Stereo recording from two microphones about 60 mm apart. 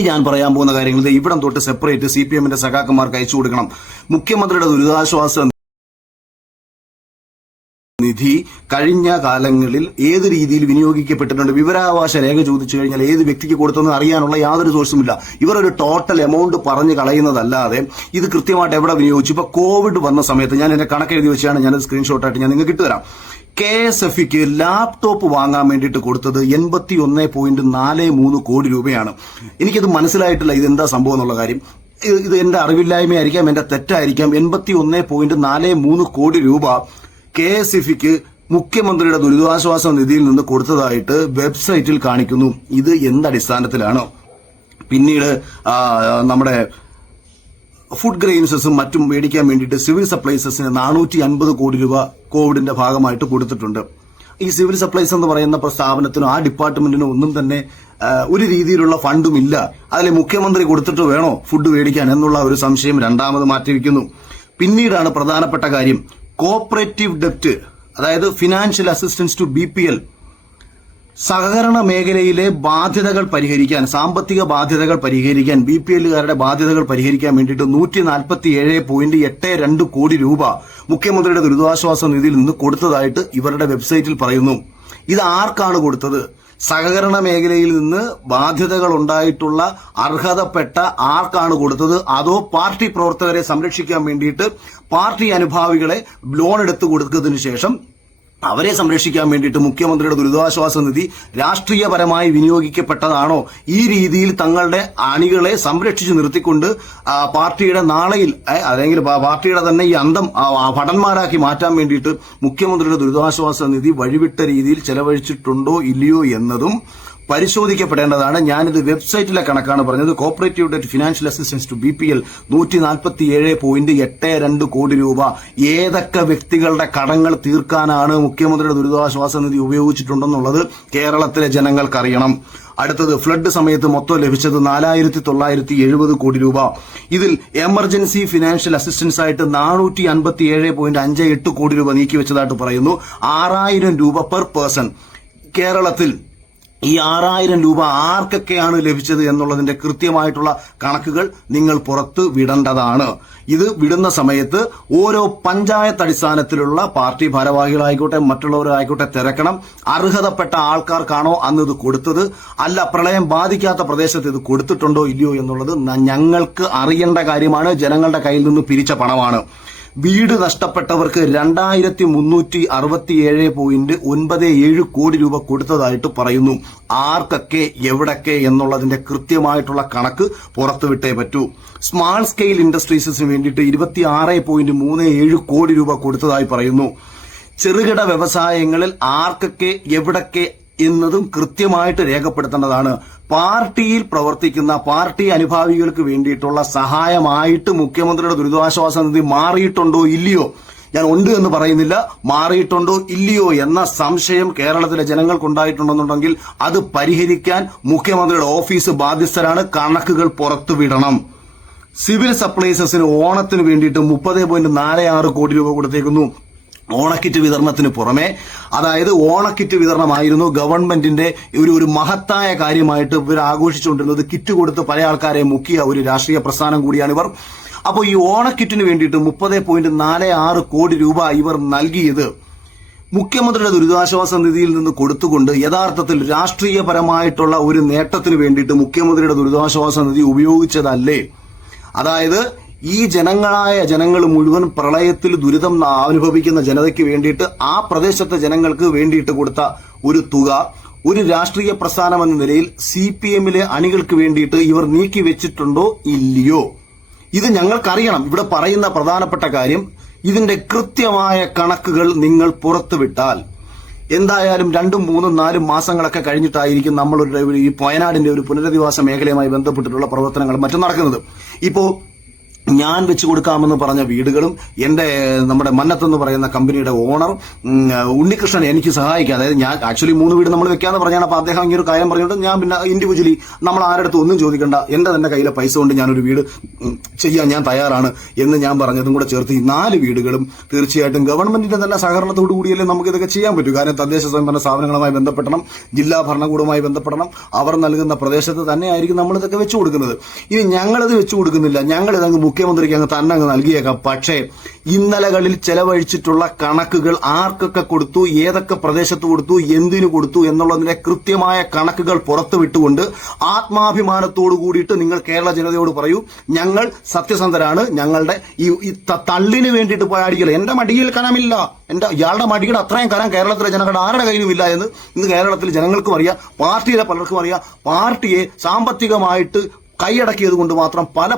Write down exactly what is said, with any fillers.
ഞാൻ പറയാൻ പോകുന്ന കാര്യങ്ങൾ ഇവിടം തൊട്ട് സെപ്പറേറ്റ് സി പി എമ്മിന്റെ സഖാക്കന്മാർക്ക് അയച്ചു കൊടുക്കണം. മുഖ്യമന്ത്രിയുടെ ദുരിതാശ്വാസ നിധി കഴിഞ്ഞ കാലങ്ങളിൽ ഏത് രീതിയിൽ വിനിയോഗിക്കപ്പെട്ടിട്ടുണ്ട്, വിവരാവകാശ രേഖ ചോദിച്ചു കഴിഞ്ഞാൽ ഏത് വ്യക്തിക്ക് കൊടുത്തെന്ന് അറിയാനുള്ള യാതൊരു സോഴ്സുമില്ല. ഇവർ ഒരു ടോട്ടൽ എമൗണ്ട് പറഞ്ഞു കളയുന്നതല്ലാതെ ഇത് കൃത്യമായിട്ട് എവിടെ വിനിയോഗിച്ചു. ഇപ്പൊ കോവിഡ് വന്ന സമയത്ത് ഞാൻ എന്റെ കണക്കെഴുതി വെച്ചാണ് ഞാനത് സ്ക്രീൻഷോട്ടായിട്ട് ഞാൻ നിങ്ങൾക്ക് ഇട്ടുതരാം. കെ എസ് എഫ് ഇക്ക് ലാപ്ടോപ്പ് വാങ്ങാൻ വേണ്ടിയിട്ട് കൊടുത്തത് എൺപത്തി ഒന്ന് പോയിന്റ് നാല് മൂന്ന് കോടി രൂപയാണ്. എനിക്കത് മനസ്സിലായിട്ടില്ല ഇതെന്താ സംഭവം എന്നുള്ള കാര്യം. ഇത് എന്റെ അറിവില്ലായ്മയായിരിക്കാം, എന്റെ തെറ്റായിരിക്കാം. എൺപത്തി ഒന്ന് പോയിന്റ് നാല് മൂന്ന് കോടി രൂപ കെ എസ് എഫ് ഇക്ക് മുഖ്യമന്ത്രിയുടെ ദുരിതാശ്വാസ നിധിയിൽ നിന്ന് കൊടുത്തതായിട്ട് വെബ്സൈറ്റിൽ കാണിക്കുന്നു. ഇത് എന്തടിസ്ഥാനത്തിലാണ്? പിന്നീട് നമ്മുടെ ഫുഡ് ഗ്രെയിൻസസും മറ്റും മേടിക്കാൻ വേണ്ടിയിട്ട് സിവിൽ സപ്ലൈസസിന് നാനൂറ്റി അൻപത് കോടി രൂപ കോവിഡിന്റെ ഭാഗമായിട്ട് കൊടുത്തിട്ടുണ്ട്. ഈ സിവിൽ സപ്ലൈസ് എന്ന് പറയുന്ന സ്ഥാപനത്തിനോ ആ ഡിപ്പാർട്ട്മെന്റിനോ ഒന്നും തന്നെ ഒരു രീതിയിലുള്ള ഫണ്ടും ഇല്ല. അതിൽ മുഖ്യമന്ത്രി കൊടുത്തിട്ട് വേണോ ഫുഡ് മേടിക്കാൻ എന്നുള്ള ഒരു സംശയം രണ്ടാമത് മാറ്റിവെക്കുന്നു. പിന്നീടാണ് പ്രധാനപ്പെട്ട കാര്യം, കോപ്പറേറ്റീവ് ഡെപ്റ്റ്, അതായത് financial assistance to B P L, സഹകരണ മേഖലയിലെ ബാധ്യതകൾ പരിഹരിക്കാൻ, സാമ്പത്തിക ബാധ്യതകൾ പരിഹരിക്കാൻ, ബി പി എല്ലുകാരുടെ ബാധ്യതകൾ പരിഹരിക്കാൻ വേണ്ടിയിട്ട് നൂറ്റി നാൽപ്പത്തി ഏഴ് പോയിന്റ് എട്ട് രണ്ട് കോടി രൂപ മുഖ്യമന്ത്രിയുടെ ദുരിതാശ്വാസ നിധിയിൽ നിന്ന് കൊടുത്തതായിട്ട് ഇവരുടെ വെബ്സൈറ്റിൽ പറയുന്നു. ഇത് ആർക്കാണ് കൊടുത്തത്? സഹകരണ മേഖലയിൽ നിന്ന് ബാധ്യതകൾ ഉണ്ടായിട്ടുള്ള അർഹതപ്പെട്ട ആർക്കാണ് കൊടുത്തത്? അതോ പാർട്ടി പ്രവർത്തകരെ സംരക്ഷിക്കാൻ വേണ്ടിയിട്ട് പാർട്ടി അനുഭാവികളെ ലോൺ എടുത്തു കൊടുത്തതിനു ശേഷം അവരെ സംരക്ഷിക്കാൻ വേണ്ടിയിട്ട് മുഖ്യമന്ത്രിയുടെ ദുരിതാശ്വാസ നിധി രാഷ്ട്രീയപരമായി വിനിയോഗിക്കപ്പെട്ടതാണോ? ഈ രീതിയിൽ തങ്ങളുടെ അണികളെ സംരക്ഷിച്ചു നിർത്തിക്കൊണ്ട് പാർട്ടിയുടെ നാളെയിൽ അല്ലെങ്കിൽ പാർട്ടിയുടെ തന്നെ ഈ അന്തം ഭടന്മാരാക്കി മാറ്റാൻ വേണ്ടിയിട്ട് മുഖ്യമന്ത്രിയുടെ ദുരിതാശ്വാസ നിധി വഴിവിട്ട രീതിയിൽ ചെലവഴിച്ചിട്ടുണ്ടോ ഇല്ലയോ എന്നതും പരിശോധിക്കപ്പെടേണ്ടതാണ്. ഞാനിത് വെബ്സൈറ്റിലെ കണക്കാണ് പറഞ്ഞത്. Cooperative debt financial assistance to B P L നൂറ്റി നാൽപ്പത്തി ഏഴ് പോയിന്റ് എട്ട് രണ്ട് കോടി രൂപ ഏതൊക്കെ വ്യക്തികളുടെ കടങ്ങൾ തീർക്കാനാണ് മുഖ്യമന്ത്രിയുടെ ദുരിതാശ്വാസ നിധി ഉപയോഗിച്ചിട്ടുണ്ടെന്നുള്ളത് കേരളത്തിലെ ജനങ്ങൾക്കറിയണം. അടുത്തത്, ഫ്ലഡ് സമയത്ത് മൊത്തം ലഭിച്ചത് നാലായിരത്തി തൊള്ളായിരത്തി എഴുപത് കോടി രൂപ. ഇതിൽ എമർജൻസി ഫിനാൻഷ്യൽ അസിസ്റ്റൻസ് ആയിട്ട് നാനൂറ്റി അൻപത്തി ഏഴ് പോയിന്റ് അഞ്ച് എട്ട് കോടി രൂപ നീക്കിവെച്ചതായിട്ട് പറയുന്നു. ആറായിരം രൂപ പെർ പേഴ്സൺ. കേരളത്തിൽ ഈ ആറായിരം രൂപ ആർക്കൊക്കെയാണ് ലഭിച്ചത് എന്നുള്ളതിന്റെ കൃത്യമായിട്ടുള്ള കണക്കുകൾ നിങ്ങൾ പുറത്ത് വിടേണ്ടതാണ്. ഇത് വിടുന്ന സമയത്ത് ഓരോ പഞ്ചായത്ത് അടിസ്ഥാനത്തിലുള്ള പാർട്ടി ഭാരവാഹികളായിക്കോട്ടെ മറ്റുള്ളവരായിക്കോട്ടെ തിരക്കണം. അർഹതപ്പെട്ട ആൾക്കാർക്കാണോ അന്ന് ഇത് കൊടുത്തത്, അല്ല പ്രളയം ബാധിക്കാത്ത പ്രദേശത്ത് ഇത് കൊടുത്തിട്ടുണ്ടോ ഇല്ലയോ എന്നുള്ളത് ഞങ്ങൾക്ക് അറിയേണ്ട കാര്യമാണ്. ജനങ്ങളുടെ കയ്യിൽ നിന്ന് പിരിച്ച പണമാണ്. വീട് നഷ്ടപ്പെട്ടവർക്ക് രണ്ടായിരത്തി മുന്നൂറ്റി അറുപത്തിയേഴ് പോയിന്റ് ഒൻപത് ഏഴ് കോടി രൂപ കൊടുത്തതായിട്ട് പറയുന്നു. ആർക്കൊക്കെ എവിടൊക്കെ എന്നുള്ളതിന്റെ കൃത്യമായിട്ടുള്ള കണക്ക് പുറത്തുവിട്ടേ പറ്റൂ. സ്മാൾ സ്കെയിൽ ഇൻഡസ്ട്രീസിന് വേണ്ടിയിട്ട് ഇരുപത്തി ആറ് പോയിന്റ് മൂന്ന് ഏഴ് കോടി രൂപ കൊടുത്തതായി പറയുന്നു. ചെറുകിട വ്യവസായങ്ങളിൽ ആർക്കൊക്കെ എവിടൊക്കെ എന്നതും കൃത്യമായിട്ട് രേഖപ്പെടുത്തേണ്ടതാണ്. പാർട്ടിയിൽ പ്രവർത്തിക്കുന്ന പാർട്ടി അനുഭാവികൾക്ക് വേണ്ടിയിട്ടുള്ള സഹായമായിട്ട് മുഖ്യമന്ത്രിയുടെ ദുരിതാശ്വാസ നിധി മാറിയിട്ടുണ്ടോ ഇല്ലയോ, ഞാൻ ഉണ്ട് എന്ന് പറയുന്നില്ല, മാറിയിട്ടുണ്ടോ ഇല്ലയോ എന്ന സംശയം കേരളത്തിലെ ജനങ്ങൾക്കുണ്ടായിട്ടുണ്ടെന്നുണ്ടെങ്കിൽ അത് പരിഹരിക്കാൻ മുഖ്യമന്ത്രിയുടെ ഓഫീസ് ബാധ്യസ്ഥരാണ്. കണക്കുകൾ പുറത്തുവിടണം. സിവിൽ സപ്ലൈസസിന് ഓണത്തിന് വേണ്ടിയിട്ട് മുപ്പത് പോയിന്റ് നാല് ആറ് കോടി രൂപ കൊടുത്തേക്കുന്നു. ഓണക്കിറ്റ് വിതരണത്തിന് പുറമെ, അതായത് ഓണക്കിറ്റ് വിതരണമായിരുന്നു ഗവൺമെന്റിന്റെ ഒരു ഒരു മഹത്തായ കാര്യമായിട്ട് ഇവർ ആഘോഷിച്ചുകൊണ്ടിരുന്നത്. കിറ്റ് കൊടുത്ത് പല ആൾക്കാരെ മുക്കിയ ഒരു രാഷ്ട്രീയ പ്രസ്ഥാനം കൂടിയാണിവർ. അപ്പോൾ ഈ ഓണക്കിറ്റിന് വേണ്ടിയിട്ട് മുപ്പത് പോയിന്റ് നാല് ആറ് കോടി രൂപ ഇവർ നൽകിയത് മുഖ്യമന്ത്രിയുടെ ദുരിതാശ്വാസ നിധിയിൽ നിന്ന് കൊടുത്തുകൊണ്ട് യഥാർത്ഥത്തിൽ രാഷ്ട്രീയപരമായിട്ടുള്ള ഒരു നേട്ടത്തിന് വേണ്ടിയിട്ട് മുഖ്യമന്ത്രിയുടെ ദുരിതാശ്വാസ നിധി ഉപയോഗിച്ചതല്ലേ? അതായത് ഈ ജനങ്ങളായ ജനങ്ങൾ മുഴുവൻ പ്രളയത്തിൽ ദുരിതം അനുഭവിക്കുന്ന ജനതയ്ക്ക് വേണ്ടിയിട്ട് ആ പ്രദേശത്തെ ജനങ്ങൾക്ക് വേണ്ടിയിട്ട് കൊടുത്ത ഒരു തുക ഒരു രാഷ്ട്രീയ പ്രസ്ഥാനം എന്ന നിലയിൽ സി പി എമ്മിലെ അണികൾക്ക് വേണ്ടിയിട്ട് ഇവർ നീക്കി വെച്ചിട്ടുണ്ടോ ഇല്ലയോ? ഇത് ഞങ്ങൾക്കറിയണം. ഇവിടെ പറയുന്ന പ്രധാനപ്പെട്ട കാര്യം, ഇതിന്റെ കൃത്യമായ കണക്കുകൾ നിങ്ങൾ പുറത്തുവിട്ടാൽ എന്തായാലും രണ്ടും മൂന്നും നാലും മാസങ്ങളൊക്കെ കഴിഞ്ഞിട്ടായിരിക്കും നമ്മളൊരു ഈ വയനാടിന്റെ ഒരു പുനരധിവാസ മേഖലയുമായി ബന്ധപ്പെട്ടിട്ടുള്ള പ്രവർത്തനങ്ങൾ മറ്റും നടക്കുന്നത്. ഇപ്പോ ഞാൻ വെച്ചു കൊടുക്കാമെന്ന് പറഞ്ഞ വീടുകളും എന്റെ നമ്മുടെ മന്നത്തെന്ന് പറയുന്ന കമ്പനിയുടെ ഓണർ ഉണ്ണികൃഷ്ണൻ എനിക്ക് സഹായിക്കുക, അതായത് ഞാൻ ആക്ച്വലി മൂന്ന് വീട് നമ്മൾ വെക്കാന്ന് പറഞ്ഞാണ്. അപ്പൊ അദ്ദേഹം ഇങ്ങനെ ഒരു കാര്യം പറഞ്ഞിട്ട് ഞാൻ പിന്നെ ഇൻഡിവിജ്വലി നമ്മൾ ആരുടെ ഒന്നും ചോദിക്കണ്ട, എന്റെ തന്നെ കയ്യിലെ പൈസ കൊണ്ട് ഞാനൊരു വീട് ചെയ്യാൻ ഞാൻ തയ്യാറാണ് എന്ന് ഞാൻ പറഞ്ഞതും കൂടെ ചേർത്ത് ഈ നാല് വീടുകളും തീർച്ചയായിട്ടും ഗവൺമെന്റിന്റെ തന്നെ സഹകരണത്തോടു കൂടിയല്ലേ നമുക്ക് ഇതൊക്കെ ചെയ്യാൻ പറ്റൂ. കാരണം തദ്ദേശ സ്വയംഭരണ സ്ഥാപനങ്ങളുമായി ബന്ധപ്പെടണം, ജില്ലാ ഭരണകൂടവുമായി ബന്ധപ്പെടണം, അവർ നൽകുന്ന പ്രദേശത്ത് തന്നെ ആയിരിക്കും നമ്മൾ ഇതൊക്കെ വെച്ചു കൊടുക്കുന്നത്. ഇനി ഞങ്ങളിത് വെച്ചു കൊടുക്കുന്നില്ല, ഞങ്ങൾ ഇതങ്ങ് മുഖ്യമന്ത്രിക്ക് അങ്ങ് തന്നെ അങ്ങ് നൽകിയേക്കാം. പക്ഷേ ഇന്നലകളിൽ ചെലവഴിച്ചിട്ടുള്ള കണക്കുകൾ ആർക്കൊക്കെ കൊടുത്തു, ഏതൊക്കെ പ്രദേശത്ത് കൊടുത്തു, എന്തിനു കൊടുത്തു എന്നുള്ളതിന്റെ കൃത്യമായ കണക്കുകൾ പുറത്തുവിട്ടുകൊണ്ട് ആത്മാഭിമാനത്തോടു കൂടിയിട്ട് നിങ്ങൾ കേരള ജനതയോട് പറയൂ, ഞങ്ങൾ സത്യസന്ധരാണ്, ഞങ്ങളുടെ ഈ തള്ളിന് വേണ്ടിയിട്ട് പോയാടിക്കല എന്റെ മടിയിൽ കനമില്ല, എന്റെ ഇയാളുടെ മടിയുടെ അത്രയും കനം കേരളത്തിലെ ജനങ്ങളുടെ ആരുടെ കയ്യിലും ഇല്ല എന്ന് ഇന്ന് കേരളത്തിലെ ജനങ്ങൾക്കും അറിയാം, പാർട്ടിയിലെ പലർക്കും അറിയാം. പാർട്ടിയെ സാമ്പത്തികമായിട്ട് കൈയടക്കിയത് കൊണ്ട് മാത്രം പല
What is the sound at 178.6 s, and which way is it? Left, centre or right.
Speech, left.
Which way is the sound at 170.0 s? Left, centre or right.
Left.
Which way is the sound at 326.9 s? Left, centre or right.
Left.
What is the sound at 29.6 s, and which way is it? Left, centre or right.
Speech, left.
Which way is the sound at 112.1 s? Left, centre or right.
Left.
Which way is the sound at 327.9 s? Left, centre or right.
Left.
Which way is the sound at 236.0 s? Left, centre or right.
Left.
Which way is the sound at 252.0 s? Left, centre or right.
Left.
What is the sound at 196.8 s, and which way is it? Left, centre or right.
Speech, left.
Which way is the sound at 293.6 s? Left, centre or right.
Left.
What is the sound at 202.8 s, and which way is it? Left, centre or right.
Speech, left.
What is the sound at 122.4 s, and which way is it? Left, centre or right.
A man's voice, left.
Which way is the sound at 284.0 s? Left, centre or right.
Left.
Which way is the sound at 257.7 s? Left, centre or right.
Left.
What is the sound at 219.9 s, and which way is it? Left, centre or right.
Speech, left.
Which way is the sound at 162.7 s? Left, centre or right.
Left.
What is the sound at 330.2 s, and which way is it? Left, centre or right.
Speech, left.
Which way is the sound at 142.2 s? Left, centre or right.
Left.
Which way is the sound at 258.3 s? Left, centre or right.
Left.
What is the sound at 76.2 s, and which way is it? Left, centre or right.
Speech, left.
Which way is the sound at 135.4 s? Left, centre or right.
Left.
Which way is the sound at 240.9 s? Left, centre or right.
Left.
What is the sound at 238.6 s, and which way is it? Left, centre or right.
Speech, left.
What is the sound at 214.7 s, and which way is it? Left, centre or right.
Speech, left.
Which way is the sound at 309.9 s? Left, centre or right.
Left.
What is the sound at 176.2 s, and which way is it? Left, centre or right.
Speech, left.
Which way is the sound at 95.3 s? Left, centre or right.
Left.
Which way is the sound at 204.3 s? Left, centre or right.
Left.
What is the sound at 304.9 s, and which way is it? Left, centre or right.
Speech, left.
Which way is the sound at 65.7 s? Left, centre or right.
Left.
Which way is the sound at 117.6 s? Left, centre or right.
Left.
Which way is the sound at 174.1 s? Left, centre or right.
Left.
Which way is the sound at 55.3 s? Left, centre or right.
Left.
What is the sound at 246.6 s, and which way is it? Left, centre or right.
Speech, left.